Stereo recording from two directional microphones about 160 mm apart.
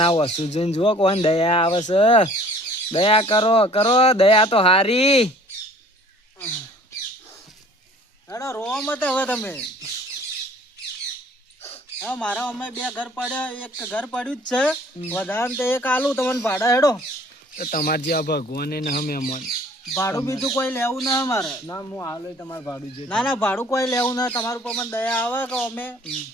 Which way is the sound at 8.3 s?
20° left (ahead or behind).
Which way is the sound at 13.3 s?
10° left (ahead or behind).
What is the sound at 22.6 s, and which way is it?
Speech, 10° left (ahead or behind).